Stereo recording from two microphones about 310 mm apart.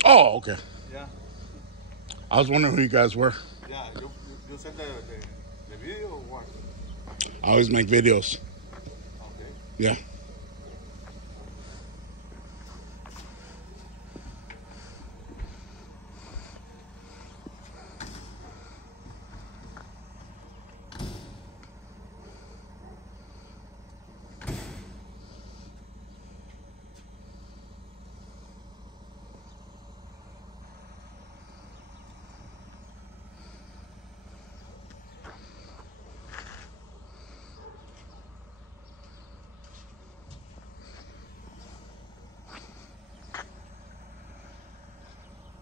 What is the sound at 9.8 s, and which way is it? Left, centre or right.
Speech, right.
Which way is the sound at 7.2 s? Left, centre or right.
Right.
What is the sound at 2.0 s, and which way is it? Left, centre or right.
Speech, centre.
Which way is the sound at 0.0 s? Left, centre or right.
Centre.